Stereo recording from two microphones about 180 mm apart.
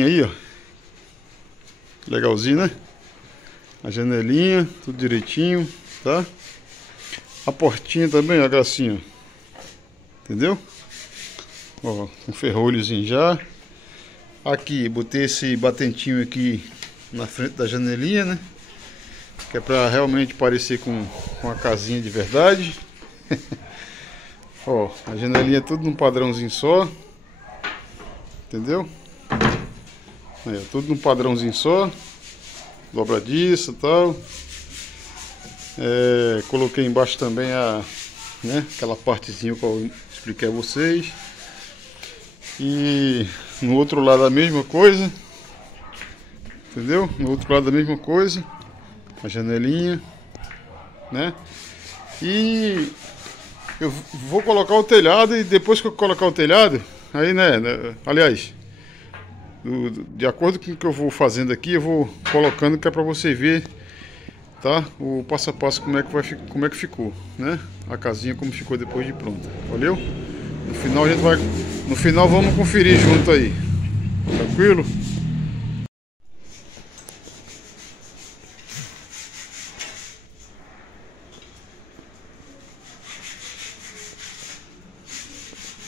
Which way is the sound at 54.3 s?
Centre (ahead or behind).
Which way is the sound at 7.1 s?
5° right (ahead or behind).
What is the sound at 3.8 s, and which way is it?
Speech, 10° right (ahead or behind).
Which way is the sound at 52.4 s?
35° right (ahead or behind).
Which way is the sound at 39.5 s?
15° left (ahead or behind).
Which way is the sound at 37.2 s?
15° left (ahead or behind).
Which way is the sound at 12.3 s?
5° right (ahead or behind).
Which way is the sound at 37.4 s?
Centre (ahead or behind).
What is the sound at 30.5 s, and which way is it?
Speech, centre (ahead or behind).